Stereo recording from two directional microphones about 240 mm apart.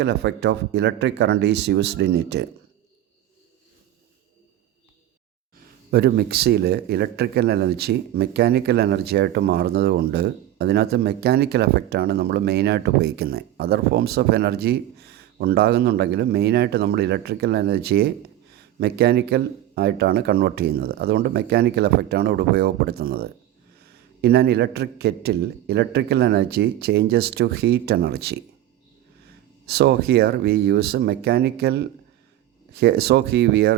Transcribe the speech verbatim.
effect of electric current is used in it. ഒരു മിക്സിയിൽ electrical energy mechanical energy ആയിട്ട് മാറുന്നത് കൊണ്ട് അതിനകത്ത് മെക്കാനിക്കൽ എഫക്റ്റാണ് നമ്മൾ മെയിനായിട്ട് ഉപയോഗിക്കുന്നത്. അതർ ഫോംസ് ഓഫ് എനർജി ഉണ്ടാകുന്നുണ്ടെങ്കിലും മെയിനായിട്ട് നമ്മൾ ഇലക്ട്രിക്കൽ എനർജിയെ മെക്കാനിക്കൽ ആയിട്ടാണ് കൺവേർട്ട് ചെയ്യുന്നത്. അതുകൊണ്ട് മെക്കാനിക്കൽ എഫക്റ്റാണ് ഇവിടെ ഉപയോഗപ്പെടുത്തുന്നത്. In an electric kettle electrical energy changes to heat energy. So here we use mechanical so he wear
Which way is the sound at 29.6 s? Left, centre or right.
Right.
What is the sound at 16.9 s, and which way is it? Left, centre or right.
Speech, right.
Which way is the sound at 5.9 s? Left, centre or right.
Right.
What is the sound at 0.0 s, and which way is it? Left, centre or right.
Speech, right.